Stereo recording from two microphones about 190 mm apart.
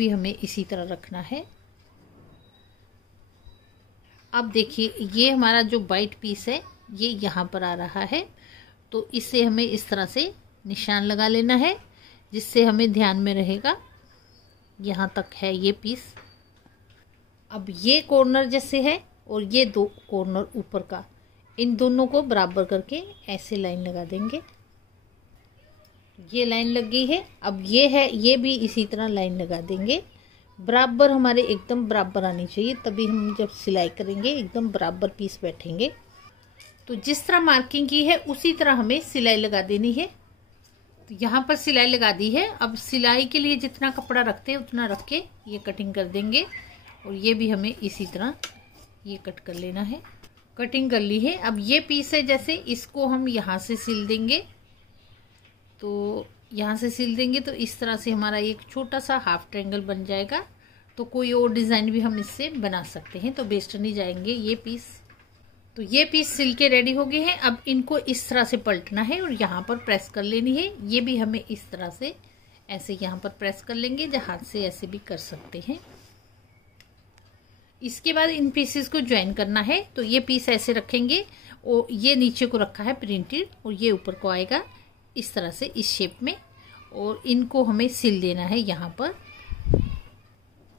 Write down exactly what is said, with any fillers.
भी हमें इसी तरह रखना है। अब देखिए ये हमारा जो वाइट पीस है ये यहाँ पर आ रहा है, तो इसे हमें इस तरह से निशान लगा लेना है, जिससे हमें ध्यान में रहेगा यहाँ तक है ये पीस। अब ये कॉर्नर जैसे है और ये दो कॉर्नर ऊपर का, इन दोनों को बराबर करके ऐसे लाइन लगा देंगे। ये लाइन लग गई है। अब ये है, ये भी इसी तरह लाइन लगा देंगे। बराबर हमारे एकदम बराबर आनी चाहिए, तभी हम जब सिलाई करेंगे एकदम बराबर पीस बैठेंगे। तो जिस तरह मार्किंग की है उसी तरह हमें सिलाई लगा देनी है। तो यहाँ पर सिलाई लगा दी है। अब सिलाई के लिए जितना कपड़ा रखते हैं उतना रख के ये कटिंग कर देंगे, और ये भी हमें इसी तरह ये कट कर लेना है। कटिंग कर ली है। अब ये पीस है जैसे, इसको हम यहाँ से सिल देंगे। तो यहाँ से सिल देंगे तो इस तरह से हमारा एक छोटा सा हाफ ट्रायंगल बन जाएगा। तो कोई और डिज़ाइन भी हम इससे बना सकते हैं। तो वेस्ट नहीं जाएंगे ये पीस। तो ये पीस सिल के रेडी हो गए हैं। अब इनको इस तरह से पलटना है और यहाँ पर प्रेस कर लेनी है। ये भी हमें इस तरह से ऐसे यहाँ पर प्रेस कर लेंगे, जो हाथ से ऐसे भी कर सकते हैं। इसके बाद इन पीसेस को ज्वाइन करना है। तो ये पीस ऐसे रखेंगे और ये नीचे को रखा है प्रिंटेड, और ये ऊपर को आएगा इस तरह से इस शेप में, और इनको हमें सिल देना है यहाँ पर।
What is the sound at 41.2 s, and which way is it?
A woman's voice, 50° left (ahead or behind).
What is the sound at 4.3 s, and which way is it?
A woman's voice, 45° left (ahead or behind).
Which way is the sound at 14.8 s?
50° left (ahead or behind).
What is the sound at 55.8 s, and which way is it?
A woman's voice, 55° left (ahead or behind).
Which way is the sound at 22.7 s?
40° left (ahead or behind).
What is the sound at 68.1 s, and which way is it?
A woman's voice, 50° left (ahead or behind).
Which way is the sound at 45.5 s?
50° left (ahead or behind).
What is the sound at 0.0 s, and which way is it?
A woman's voice, 50° left (ahead or behind).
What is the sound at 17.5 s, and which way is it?
A woman's voice, 35° left (ahead or behind).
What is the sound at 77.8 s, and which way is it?
A woman's voice, 45° left (ahead or behind).